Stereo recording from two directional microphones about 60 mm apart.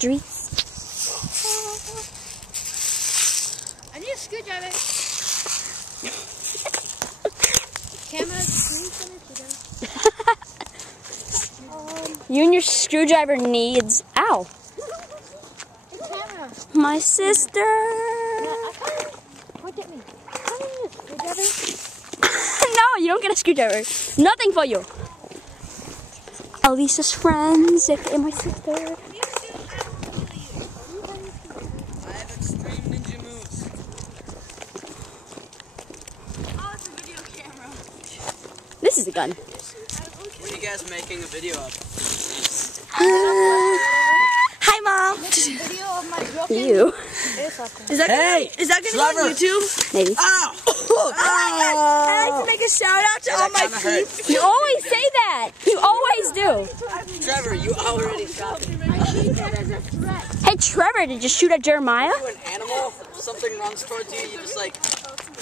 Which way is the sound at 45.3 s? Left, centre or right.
Centre.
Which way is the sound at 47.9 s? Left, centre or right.
Right.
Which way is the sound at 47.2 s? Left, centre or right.
Centre.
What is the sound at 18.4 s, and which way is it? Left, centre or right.
Bird, right.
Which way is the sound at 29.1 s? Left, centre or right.
Left.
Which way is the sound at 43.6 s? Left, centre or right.
Centre.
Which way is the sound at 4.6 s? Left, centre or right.
Centre.